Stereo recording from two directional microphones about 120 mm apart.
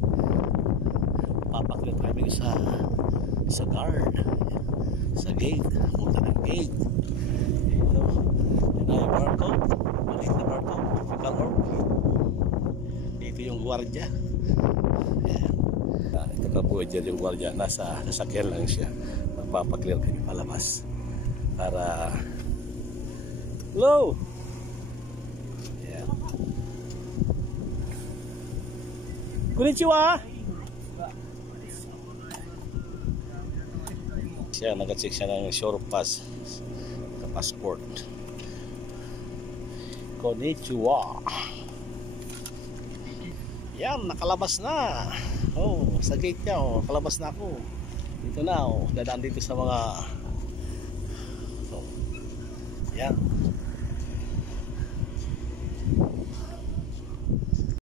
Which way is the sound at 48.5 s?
5° right (ahead or behind).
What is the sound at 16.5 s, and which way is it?
Speech, 10° right (ahead or behind).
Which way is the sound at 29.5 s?
20° right (ahead or behind).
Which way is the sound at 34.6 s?
Centre (ahead or behind).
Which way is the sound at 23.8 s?
15° right (ahead or behind).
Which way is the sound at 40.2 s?
20° right (ahead or behind).